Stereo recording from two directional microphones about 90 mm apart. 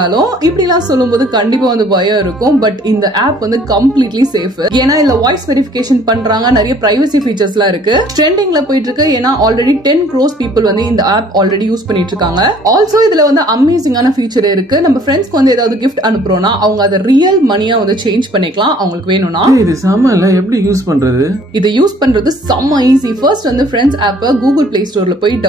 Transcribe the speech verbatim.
இப்படி எல்லாம் சொல்லும்போது கண்டிப்பா வந்து பயம் இருக்கும். பட் இந்த ஆப் வந்து கம்ப்ளீட்லி சேஃப். ஏன்னா இல்ல வாய்ஸ் வெரிஃபிகேஷன் பண்றாங்க, நிறைய பிரைவசி ஃபீச்சர்ஸ் எல்லாம் இருக்கு. ட்ரெண்டிங்ல போயிட்டு இருக்கு. ஏன்னா ஆல்ரெடி டென் க்ரோஸ் பீப்புள் வந்து இந்த ஆப் ஆல்ரெடி யூஸ் பண்ணிட்டு இருக்காங்க. ஆல்சோ இதுல வந்து அமேசிங்கான ஃபீச்சர் இருக்கு. நம்ம ஃப்ரெண்ட்ஸ்க்கு வந்து ஏதாவது கிஃப்ட் அனுப்புறோம்னா அவங்க அதை ரியல் மணியா வந்து சேஞ்ச் பண்ணிக்கலாம் அவங்களுக்கு வேணும்னா. இது செம இல்ல, எப்படி யூஸ் பண்றது? இதை யூஸ் பண்றது செம்ம ஈஸி. ஃபர்ஸ்ட் வந்து ஃப்ரெண்ட்ஸ் ஆப்பை கூகுள் பிளே ஸ்டோர்ல போய்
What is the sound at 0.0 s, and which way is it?
A woman's voice, 50° right (ahead or behind).